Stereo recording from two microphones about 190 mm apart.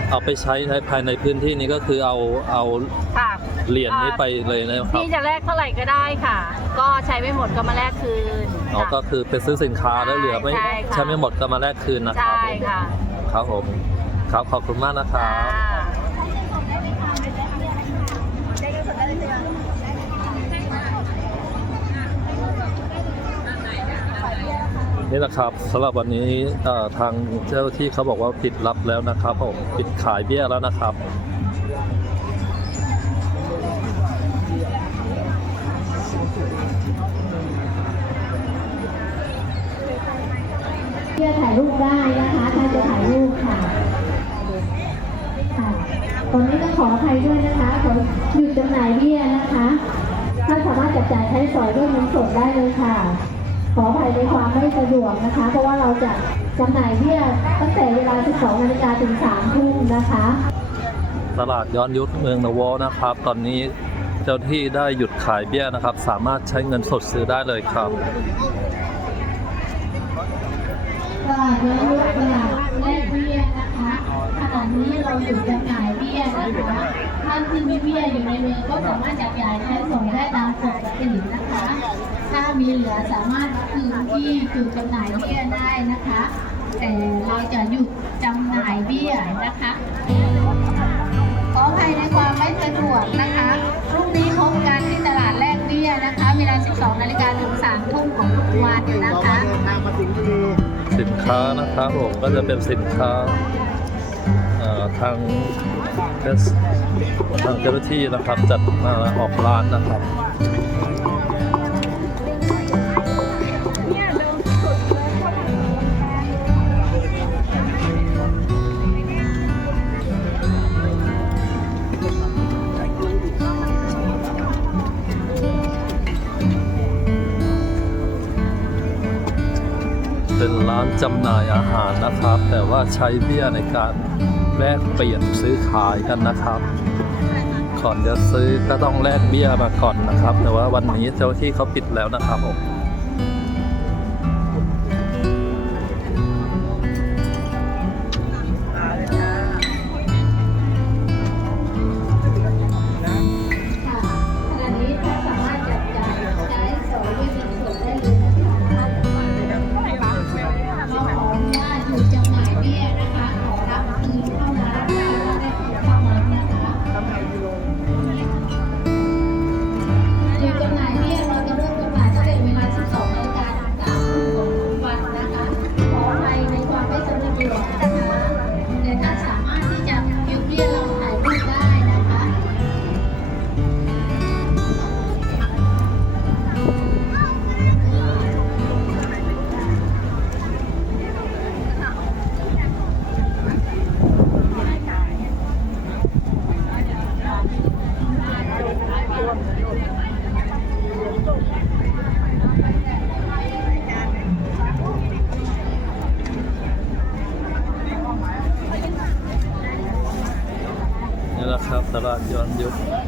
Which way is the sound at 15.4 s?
5° left (ahead or behind).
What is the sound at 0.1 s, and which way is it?
Speech, 25° right (ahead or behind).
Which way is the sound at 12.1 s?
5° left (ahead or behind).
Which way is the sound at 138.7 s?
20° left (ahead or behind).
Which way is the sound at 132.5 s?
25° left (ahead or behind).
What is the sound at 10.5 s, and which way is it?
Speech, centre (ahead or behind).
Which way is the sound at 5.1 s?
Centre (ahead or behind).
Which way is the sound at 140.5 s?
15° left (ahead or behind).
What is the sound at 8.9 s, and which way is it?
Speech, 20° right (ahead or behind).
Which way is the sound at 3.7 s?
30° right (ahead or behind).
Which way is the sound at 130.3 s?
Centre (ahead or behind).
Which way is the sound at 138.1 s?
5° left (ahead or behind).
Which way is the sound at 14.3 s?
20° right (ahead or behind).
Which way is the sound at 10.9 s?
20° right (ahead or behind).